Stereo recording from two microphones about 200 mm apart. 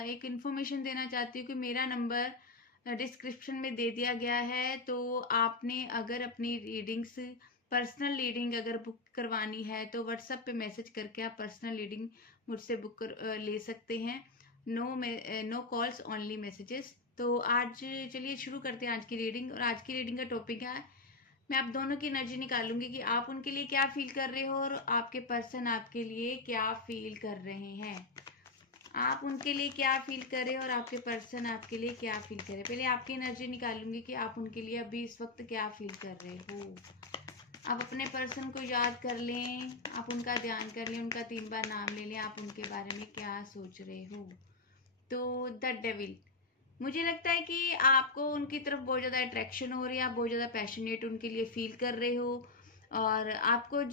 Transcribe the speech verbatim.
एक इन्फॉर्मेशन देना चाहती हूँ कि मेरा नंबर डिस्क्रिप्शन में दे दिया गया है, तो आपने अगर अपनी रीडिंग्स पर्सनल रीडिंग अगर बुक करवानी है तो व्हाट्सएप पे मैसेज करके आप पर्सनल रीडिंग मुझसे बुक कर ले सकते हैं। No no calls only messages. तो आज चलिए शुरू करते हैं आज की रीडिंग। और आज की रीडिंग का टॉपिक है, मैं आप दोनों की एनर्जी निकालूंगी कि आप उनके लिए क्या फील कर रहे हो और आपके पर्सन आपके लिए क्या फील कर रहे हैं। आप उनके लिए क्या फील कर रहे हो और आपके पर्सन आपके लिए क्या फील कर रहे हैं। पहले आपकी एनर्जी निकालूंगी कि आप उनके लिए अभी इस वक्त क्या फील कर रहे हो। आप अपने पर्सन को याद कर लें, आप उनका ध्यान कर लें, उनका तीन बार नाम ले लें, आप उनके बारे में क्या सोच रहे हो। तो द डेविल, मुझे लगता है कि आपको उनकी तरफ बहुत ज़्यादा अट्रैक्शन हो रही है, आप बहुत ज़्यादा पैशनेट उनके लिए फील कर रहे हो और आपको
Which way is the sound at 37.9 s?
45° left (ahead or behind).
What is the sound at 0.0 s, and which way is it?
Speech, 45° left (ahead or behind).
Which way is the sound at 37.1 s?
20° left (ahead or behind).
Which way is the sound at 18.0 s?
45° left (ahead or behind).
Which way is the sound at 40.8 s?
45° left (ahead or behind).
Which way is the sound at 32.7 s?
45° left (ahead or behind).